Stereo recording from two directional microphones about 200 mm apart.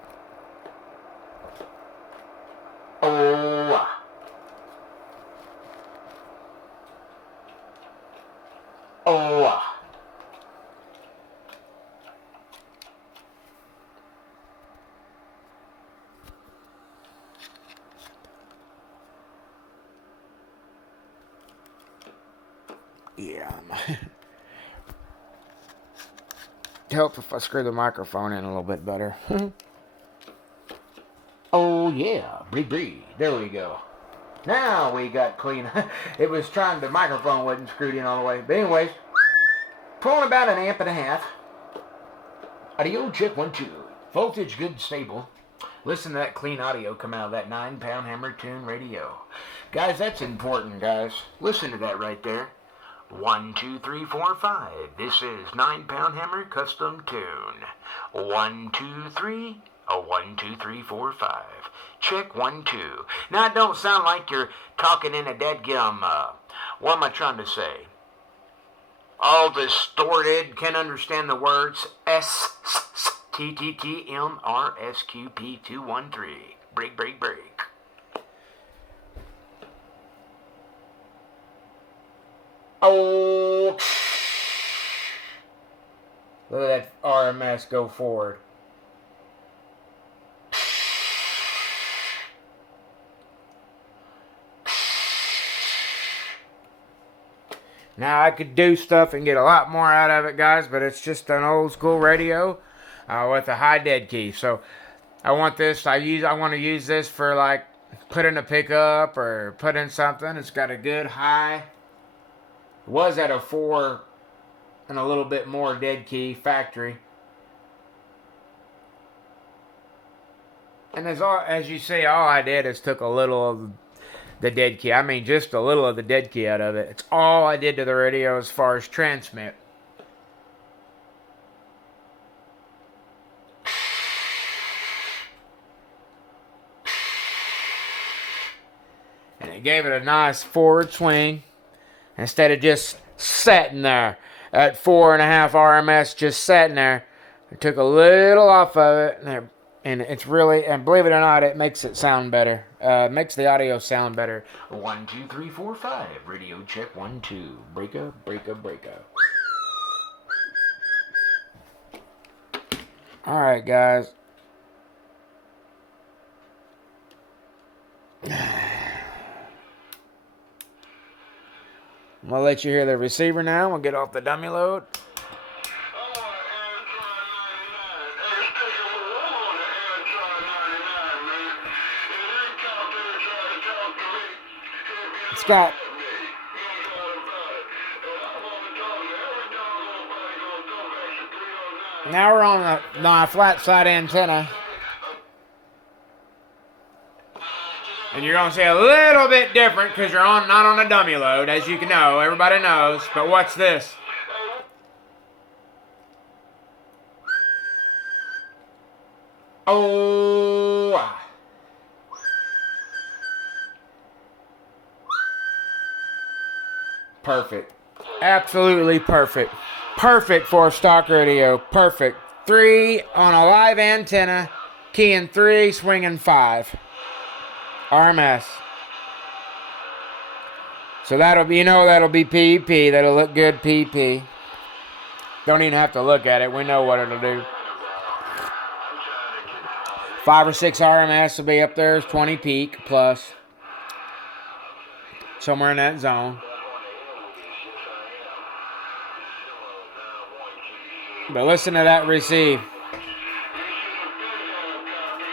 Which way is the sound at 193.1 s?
20° right (ahead or behind).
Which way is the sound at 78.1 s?
10° right (ahead or behind).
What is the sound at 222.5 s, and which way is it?
Speech, 55° right (ahead or behind).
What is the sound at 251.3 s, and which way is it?
Speech, 30° right (ahead or behind).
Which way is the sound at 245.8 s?
55° right (ahead or behind).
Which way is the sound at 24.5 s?
30° right (ahead or behind).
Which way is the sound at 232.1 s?
30° right (ahead or behind).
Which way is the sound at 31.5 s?
35° right (ahead or behind).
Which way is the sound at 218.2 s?
10° left (ahead or behind).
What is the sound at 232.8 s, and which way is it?
Speech, 45° right (ahead or behind).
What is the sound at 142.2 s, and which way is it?
Speech, 5° right (ahead or behind).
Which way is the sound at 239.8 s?
15° right (ahead or behind).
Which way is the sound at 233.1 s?
30° right (ahead or behind).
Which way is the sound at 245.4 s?
30° right (ahead or behind).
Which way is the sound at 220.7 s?
25° right (ahead or behind).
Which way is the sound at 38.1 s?
10° left (ahead or behind).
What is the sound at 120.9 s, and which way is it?
Speech, 5° left (ahead or behind).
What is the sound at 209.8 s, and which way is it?
Music, 20° left (ahead or behind).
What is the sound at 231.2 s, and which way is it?
Speech, 40° right (ahead or behind).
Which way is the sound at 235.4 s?
25° right (ahead or behind).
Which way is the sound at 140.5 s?
10° right (ahead or behind).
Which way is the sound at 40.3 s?
Centre (ahead or behind).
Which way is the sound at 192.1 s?
40° right (ahead or behind).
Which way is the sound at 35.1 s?
5° left (ahead or behind).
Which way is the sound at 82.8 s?
25° right (ahead or behind).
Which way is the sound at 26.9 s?
10° left (ahead or behind).